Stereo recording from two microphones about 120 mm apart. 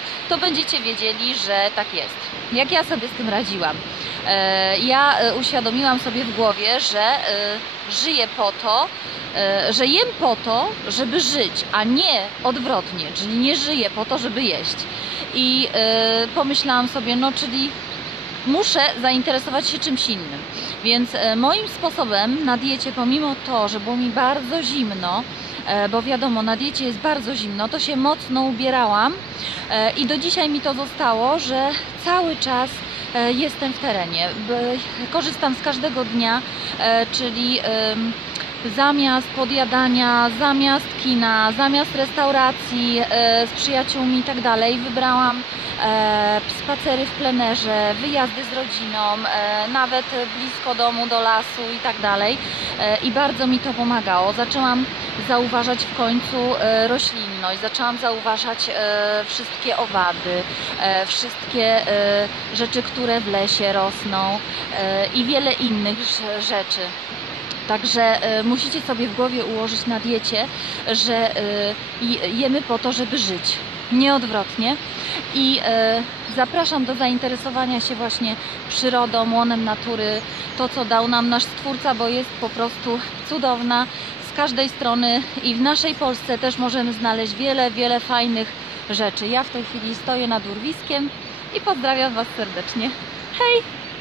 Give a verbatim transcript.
to będziecie wiedzieli, że tak jest. Jak ja sobie z tym radziłam? Ja uświadomiłam sobie w głowie, że żyję po to, że jem po to, żeby żyć, a nie odwrotnie, czyli nie żyję po to, żeby jeść. I pomyślałam sobie, no czyli muszę zainteresować się czymś innym. Więc moim sposobem na diecie, pomimo to, że było mi bardzo zimno, bo wiadomo, na diecie jest bardzo zimno, to się mocno ubierałam i do dzisiaj mi to zostało, że cały czas jestem w terenie. Korzystam z każdego dnia, czyli zamiast podjadania, zamiast kina, zamiast restauracji z przyjaciółmi i tak dalej, wybrałam spacery w plenerze, wyjazdy z rodziną, nawet blisko domu, do lasu i tak dalej. I bardzo mi to pomagało. Zaczęłam zauważać w końcu roślinność, zaczęłam zauważać wszystkie owady, wszystkie rzeczy, które w lesie rosną i wiele innych rzeczy. Także y, musicie sobie w głowie ułożyć na diecie, że y, jemy po to, żeby żyć, nie odwrotnie. I y, zapraszam do zainteresowania się właśnie przyrodą, łonem natury, to co dał nam nasz Stwórca, bo jest po prostu cudowna z każdej strony i w naszej Polsce też możemy znaleźć wiele, wiele fajnych rzeczy. Ja w tej chwili stoję nad urwiskiem i pozdrawiam Was serdecznie. Hej!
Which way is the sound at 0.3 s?
10° right (ahead or behind).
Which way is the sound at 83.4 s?
10° right (ahead or behind).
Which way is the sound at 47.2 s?
15° right (ahead or behind).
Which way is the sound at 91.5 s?
10° right (ahead or behind).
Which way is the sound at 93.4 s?
15° right (ahead or behind).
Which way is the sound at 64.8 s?
10° right (ahead or behind).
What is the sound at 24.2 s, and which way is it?
Speech, 15° right (ahead or behind).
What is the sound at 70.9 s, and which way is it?
Speech, 10° right (ahead or behind).